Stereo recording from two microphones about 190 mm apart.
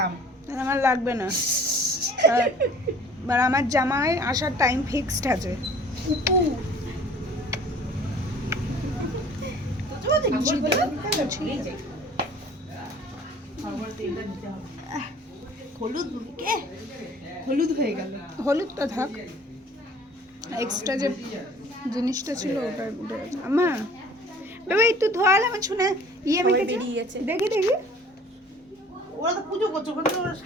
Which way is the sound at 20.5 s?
20° right (ahead or behind).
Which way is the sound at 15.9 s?
45° right (ahead or behind).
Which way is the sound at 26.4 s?
70° right (ahead or behind).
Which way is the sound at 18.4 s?
15° right (ahead or behind).